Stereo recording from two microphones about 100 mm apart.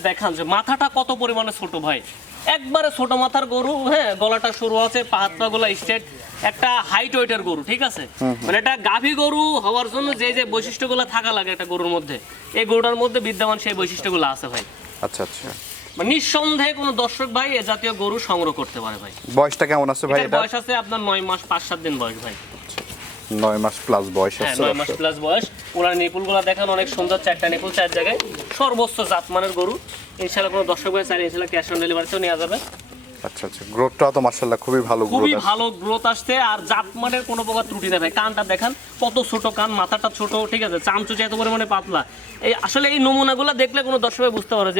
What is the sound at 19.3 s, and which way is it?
Speech, 5° right (ahead or behind).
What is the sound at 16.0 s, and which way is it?
A man's voice, 15° left (ahead or behind).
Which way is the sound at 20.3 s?
15° left (ahead or behind).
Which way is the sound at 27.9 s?
Centre (ahead or behind).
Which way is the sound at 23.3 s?
10° right (ahead or behind).